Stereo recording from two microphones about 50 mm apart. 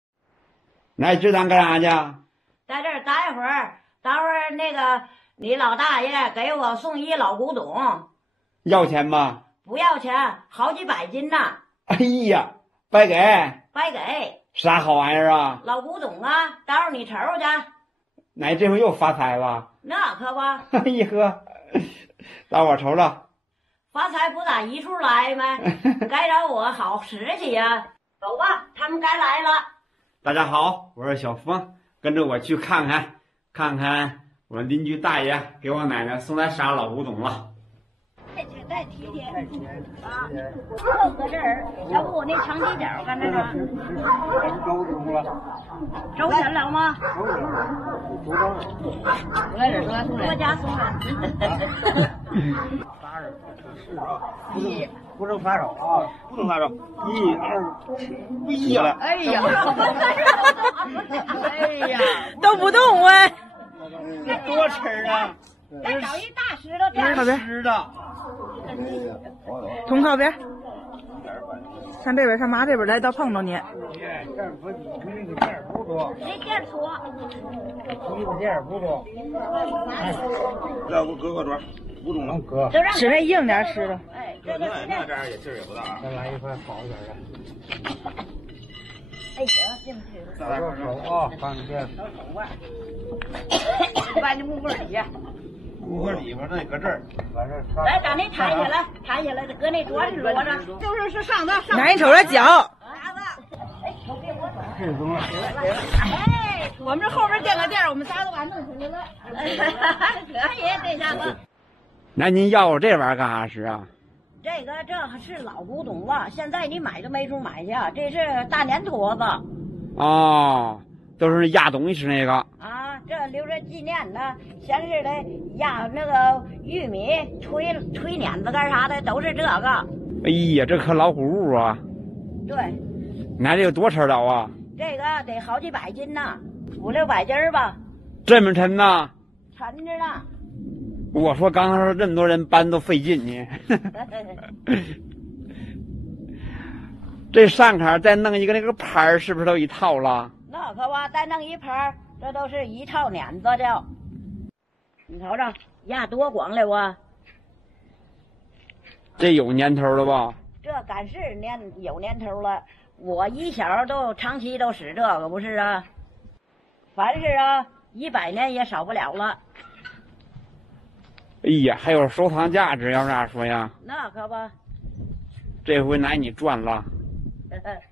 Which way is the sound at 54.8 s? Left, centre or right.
Centre.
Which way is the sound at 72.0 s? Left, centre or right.
Left.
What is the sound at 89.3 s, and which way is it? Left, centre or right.
A woman's voice, centre.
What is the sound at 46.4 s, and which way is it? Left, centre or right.
A man's voice, centre.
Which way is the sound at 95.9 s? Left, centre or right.
Centre.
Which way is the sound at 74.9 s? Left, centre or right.
Centre.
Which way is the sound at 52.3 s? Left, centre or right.
Centre.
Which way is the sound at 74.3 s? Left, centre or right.
Centre.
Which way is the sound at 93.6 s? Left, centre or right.
Centre.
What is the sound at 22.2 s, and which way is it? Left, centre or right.
Speech, centre.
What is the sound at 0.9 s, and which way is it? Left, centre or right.
A man's voice, centre.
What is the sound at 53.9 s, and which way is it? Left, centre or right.
A man's voice, centre.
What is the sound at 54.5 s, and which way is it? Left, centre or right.
Speech, left.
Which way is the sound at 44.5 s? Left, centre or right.
Centre.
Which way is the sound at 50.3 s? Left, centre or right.
Centre.